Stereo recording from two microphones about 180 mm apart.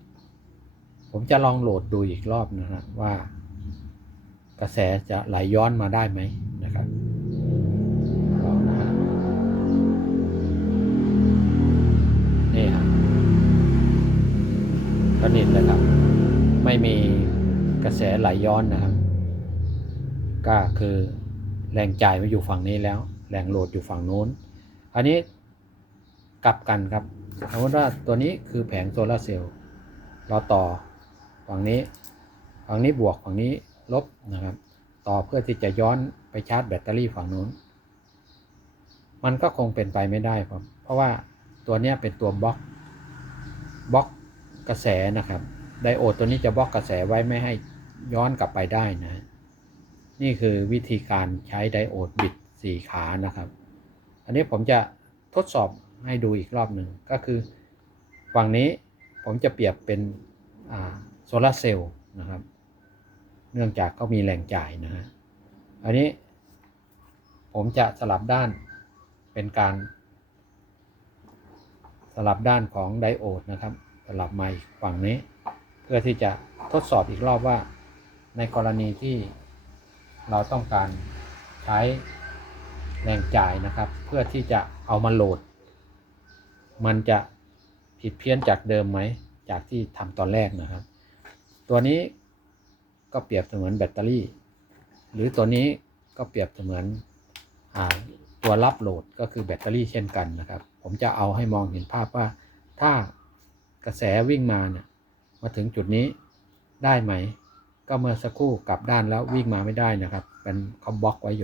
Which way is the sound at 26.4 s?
35° right (ahead or behind).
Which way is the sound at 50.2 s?
40° right (ahead or behind).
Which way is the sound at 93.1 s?
35° right (ahead or behind).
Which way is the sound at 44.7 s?
40° right (ahead or behind).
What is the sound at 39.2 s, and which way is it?
Speech, 35° right (ahead or behind).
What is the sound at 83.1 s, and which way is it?
Speech, 35° right (ahead or behind).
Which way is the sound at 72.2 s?
35° right (ahead or behind).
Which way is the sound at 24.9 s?
35° right (ahead or behind).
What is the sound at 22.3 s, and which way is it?
Speech, 30° right (ahead or behind).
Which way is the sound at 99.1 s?
35° right (ahead or behind).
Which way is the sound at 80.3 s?
30° right (ahead or behind).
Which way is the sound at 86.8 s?
35° right (ahead or behind).